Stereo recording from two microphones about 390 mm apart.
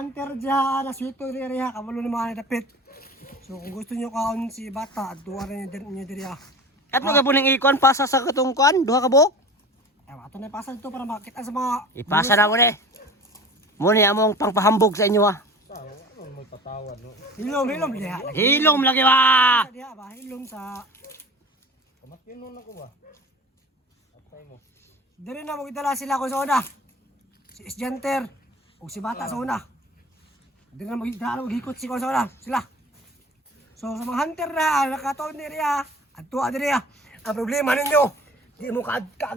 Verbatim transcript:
Hunter dyan, naswito rin ha, kabalo ng mga natapit. So kung gusto nyo kaon si bata, duwa rin nyo diri ha. At magabuning ikon, pasa sa katong kuan, duha ka buok? Eh, ato na ipasa dito para makita sa mga... Ipasa na mo na eh. Muna among pangpahambog sa inyo ha. May patawan no. Hilom, hilom diha. Hilom lagi ba? Diha ba, hilom sa... Kamatinon ako ba? Atay mo. Diri na mo gidala sila ko sa una. Si Isjanter o si bata sa una. Diri na mo gidala mo gikot si ko sa una. Sila. So sa mga hunter na nakataon ni riya, adto diri. Ang problema ninyo, di mo ka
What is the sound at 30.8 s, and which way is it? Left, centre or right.
A woman's voice, centre.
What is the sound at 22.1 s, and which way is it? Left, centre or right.
Speech, left.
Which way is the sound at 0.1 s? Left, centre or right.
Centre.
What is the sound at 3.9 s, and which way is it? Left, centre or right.
A man's voice, centre.